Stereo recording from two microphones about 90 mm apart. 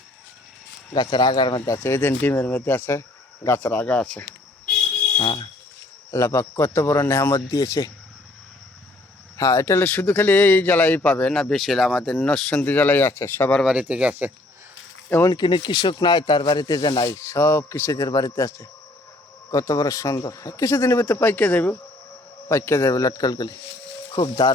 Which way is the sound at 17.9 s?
45° left (ahead or behind).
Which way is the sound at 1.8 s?
25° left (ahead or behind).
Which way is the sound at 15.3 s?
55° left (ahead or behind).